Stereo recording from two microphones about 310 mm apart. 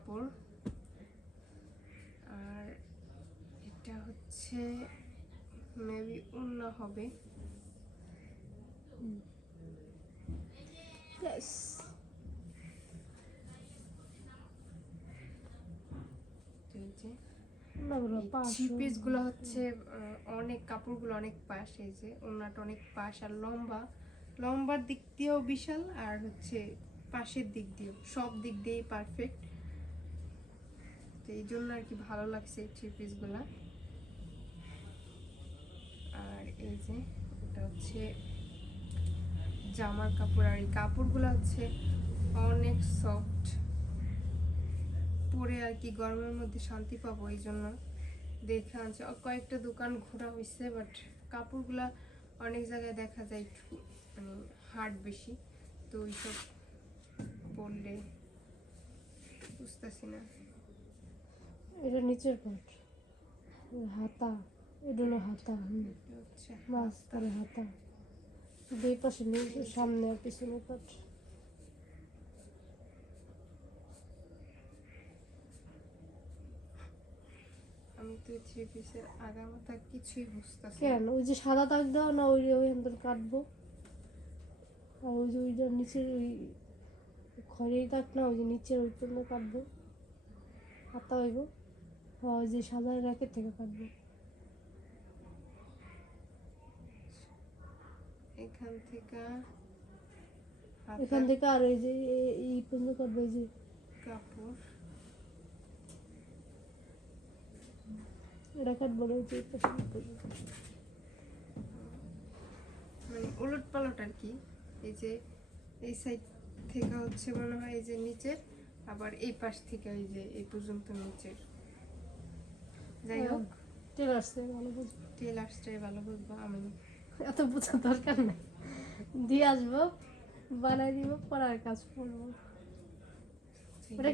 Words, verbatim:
আর এটা হচ্ছে মেবি উন্না হবে। Yes. পিসগুলো হচ্ছে অনেক, কাপড়গুলো অনেক পাশ, এই যে ওড়নাটা অনেক পাশ আর লম্বা, লম্বার দিক দিয়েও বিশাল আর হচ্ছে পাশের দিক দিয়েও, সব দিক দিয়েই পারফেক্ট। তো এই জন্য আর কি ভালো লাগছে এই থ্রি পিসগুলা। আর এই যে এটা হচ্ছে জামার কাপড়, আর এই কাপড়গুলো হচ্ছে অনেক সফট, পরে আর কি গরমের মধ্যে শান্তি পাবো, এই জন্য দেখে আনছে। কয়েকটা দোকান ঘোরা হয়েছে, বাট কাপড়গুলা অনেক জায়গায় দেখা যায় একটু মানে হার্ড বেশি, তো ওইসব পরলে বুঝতেছি না। এটা নিচের পাট, হাতা, এটা হলো হাতা, আচ্ছা মাছ করে হাতা, দুই পাশে সামনে আর পিছনে পাট। আমি তো থ্রি পিসের আগা মাথা কিছুই বুঝতেছি কেন, ওই যে সাদা দাগ দাও না, ওই ওই আন্দর কাটবো, আর ওই যে ওইটার নিচের ওই খড়ের দাগ না, ওই যে নিচের ওই পর্যন্ত কাটবো, হাতা হইব, ওই যে সাদা র্যাকের থেকে কাটবো, এখান থেকে এখান থেকে আর এই যে এই পর্যন্ত কাটবো, এই যে কাপড় এটা কাটবো, মানে উলট পালট আর কি। এই যে এই সাইড থেকে হচ্ছে মনে হয় এই যে নিচের, আবার এই পাশ থেকে এই যে এই পর্যন্ত নিচের। যাই হোক, টেলার্সটাই ভালো বুঝবো, টেলার্সটাই ভালো বুঝবো, আমি এত বোঝার দরকার নাই, দিয়ে আসবো, বানাই দিব, পড়ার কাজ করবো।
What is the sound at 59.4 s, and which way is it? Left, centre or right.
Speech, centre.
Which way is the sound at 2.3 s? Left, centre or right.
Centre.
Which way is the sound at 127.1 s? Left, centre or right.
Centre.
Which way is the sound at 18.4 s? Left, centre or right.
Centre.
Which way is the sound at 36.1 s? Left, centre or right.
Centre.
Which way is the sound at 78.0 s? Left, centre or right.
Centre.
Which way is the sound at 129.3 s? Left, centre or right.
Centre.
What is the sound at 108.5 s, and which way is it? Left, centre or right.
Speech, left.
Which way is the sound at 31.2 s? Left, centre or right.
Centre.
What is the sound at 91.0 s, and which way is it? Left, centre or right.
Speech, left.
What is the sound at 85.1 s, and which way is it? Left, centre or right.
A woman's voice, left.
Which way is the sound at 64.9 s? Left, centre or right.
Left.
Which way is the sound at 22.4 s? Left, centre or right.
Centre.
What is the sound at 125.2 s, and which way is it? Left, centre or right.
A woman's voice, centre.